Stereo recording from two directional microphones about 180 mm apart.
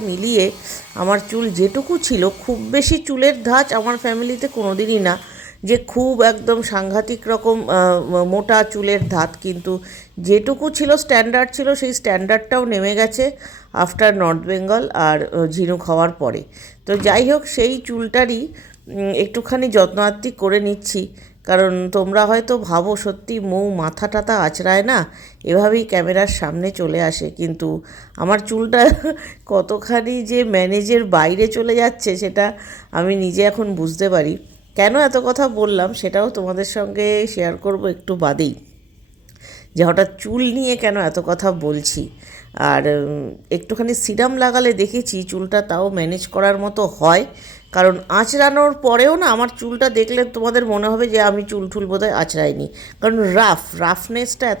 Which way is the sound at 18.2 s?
15° right (ahead or behind).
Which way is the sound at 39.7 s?
20° right (ahead or behind).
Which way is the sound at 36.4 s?
15° right (ahead or behind).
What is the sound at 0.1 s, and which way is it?
Speech, 15° right (ahead or behind).